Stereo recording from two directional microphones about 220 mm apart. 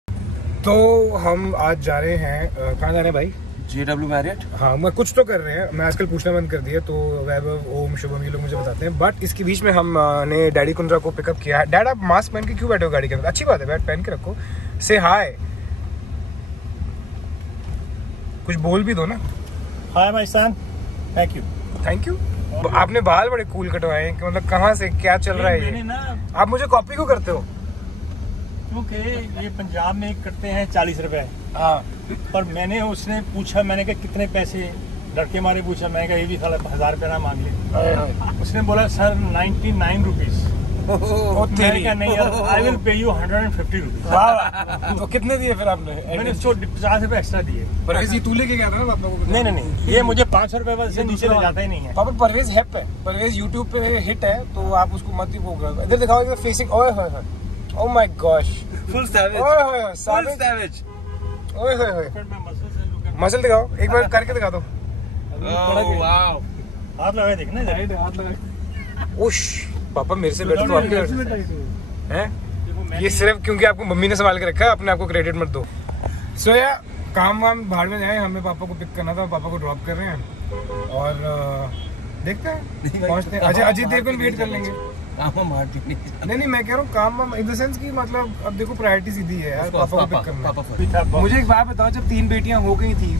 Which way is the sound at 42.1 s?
50° right (ahead or behind).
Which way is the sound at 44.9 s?
30° right (ahead or behind).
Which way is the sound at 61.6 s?
20° right (ahead or behind).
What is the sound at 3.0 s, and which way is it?
Speech, 40° right (ahead or behind).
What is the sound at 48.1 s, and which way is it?
A man's voice, 30° left (ahead or behind).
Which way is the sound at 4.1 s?
20° right (ahead or behind).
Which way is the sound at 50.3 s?
50° right (ahead or behind).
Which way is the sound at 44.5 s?
45° right (ahead or behind).